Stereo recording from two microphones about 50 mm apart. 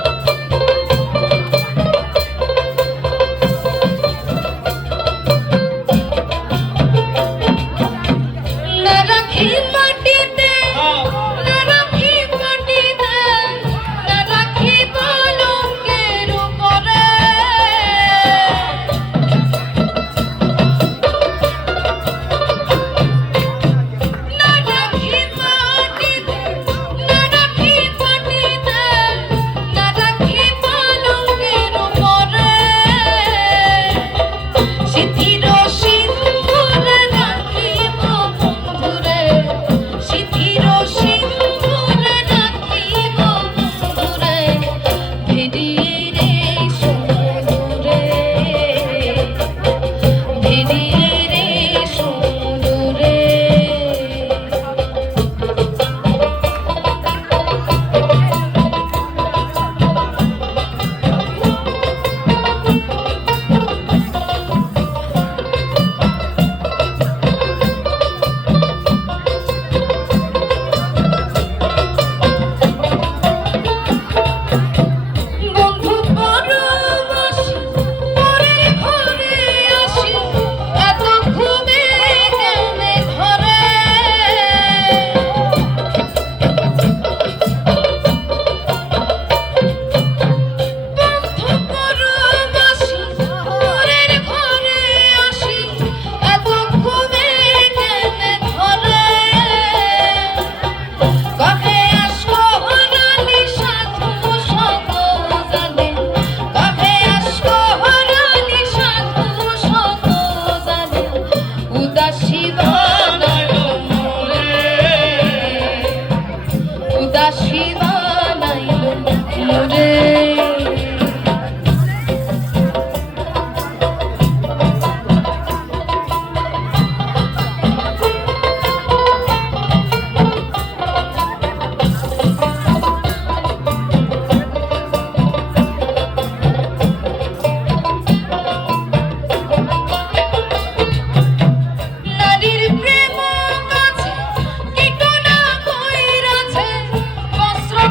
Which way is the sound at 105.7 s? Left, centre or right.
Centre.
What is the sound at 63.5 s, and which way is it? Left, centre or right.
Music, centre.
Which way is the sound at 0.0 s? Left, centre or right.
Centre.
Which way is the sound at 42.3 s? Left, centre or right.
Centre.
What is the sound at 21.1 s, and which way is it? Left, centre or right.
Music, centre.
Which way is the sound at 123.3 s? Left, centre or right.
Centre.